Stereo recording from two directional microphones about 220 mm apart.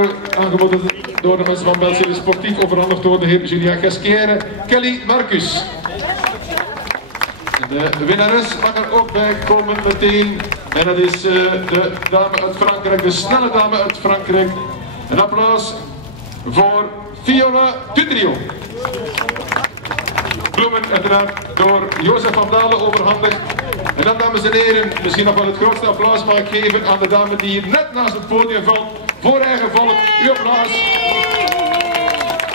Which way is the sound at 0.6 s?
35° left (ahead or behind).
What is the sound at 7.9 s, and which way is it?
A man's voice, 35° left (ahead or behind).